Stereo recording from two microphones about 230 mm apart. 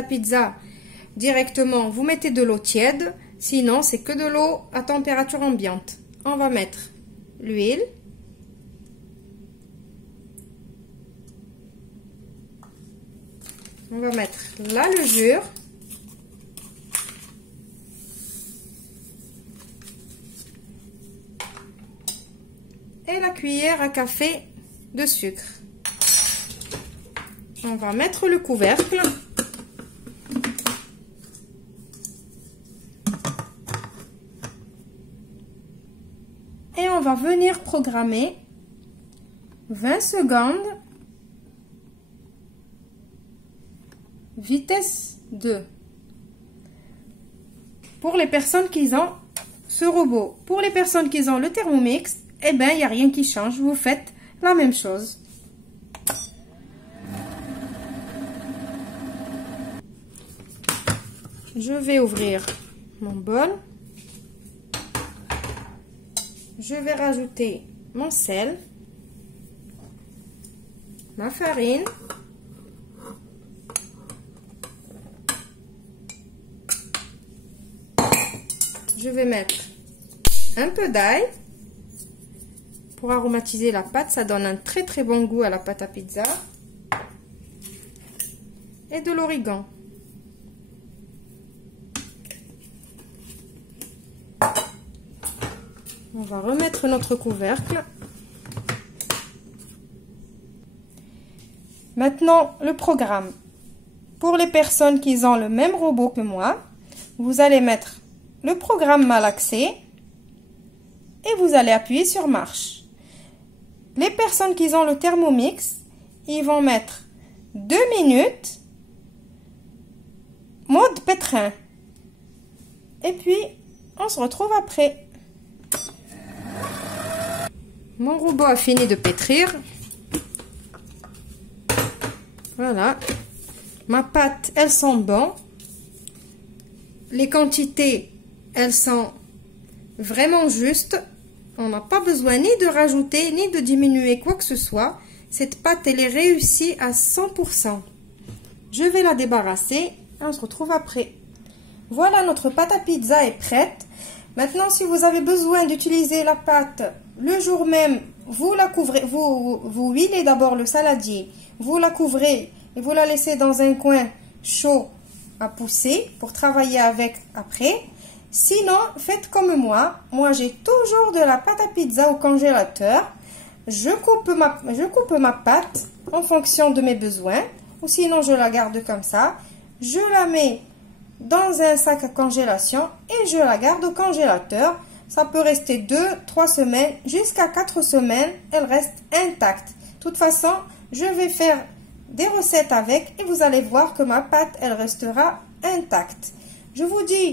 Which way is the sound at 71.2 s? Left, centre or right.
Left.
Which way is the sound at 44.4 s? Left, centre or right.
Centre.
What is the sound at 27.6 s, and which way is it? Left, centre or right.
Speech, left.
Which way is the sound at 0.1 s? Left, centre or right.
Left.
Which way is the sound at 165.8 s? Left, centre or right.
Left.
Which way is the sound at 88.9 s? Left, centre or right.
Left.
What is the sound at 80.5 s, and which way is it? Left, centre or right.
A woman's voice, left.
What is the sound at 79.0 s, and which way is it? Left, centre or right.
Speech, left.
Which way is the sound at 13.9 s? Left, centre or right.
Left.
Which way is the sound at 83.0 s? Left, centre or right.
Left.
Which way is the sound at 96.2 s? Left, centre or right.
Left.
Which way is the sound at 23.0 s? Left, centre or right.
Left.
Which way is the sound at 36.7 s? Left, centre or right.
Centre.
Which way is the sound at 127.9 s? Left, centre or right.
Left.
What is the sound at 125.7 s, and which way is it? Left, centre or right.
Vehicle, centre.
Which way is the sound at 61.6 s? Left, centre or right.
Left.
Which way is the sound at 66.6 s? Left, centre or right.
Left.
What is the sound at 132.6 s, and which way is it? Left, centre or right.
A woman's voice, left.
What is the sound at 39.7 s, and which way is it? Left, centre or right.
A woman's voice, centre.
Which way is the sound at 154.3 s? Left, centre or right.
Left.